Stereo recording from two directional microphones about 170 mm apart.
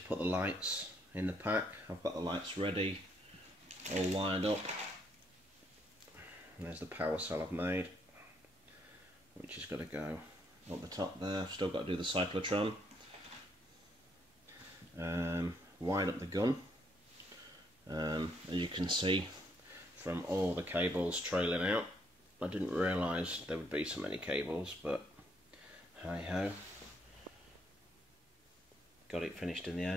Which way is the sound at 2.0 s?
30° right (ahead or behind).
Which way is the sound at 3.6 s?
40° right (ahead or behind).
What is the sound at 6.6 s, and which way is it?
Speech, 10° right (ahead or behind).